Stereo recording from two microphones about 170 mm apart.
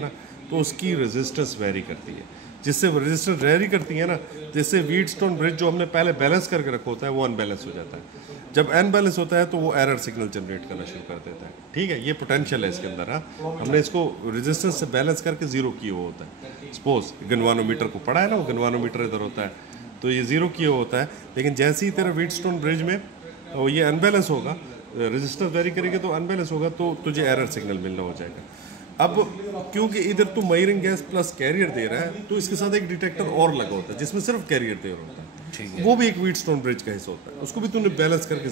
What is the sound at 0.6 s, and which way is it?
A man's voice, 55° right (ahead or behind).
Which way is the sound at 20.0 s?
45° right (ahead or behind).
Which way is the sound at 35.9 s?
85° right.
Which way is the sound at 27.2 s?
65° right (ahead or behind).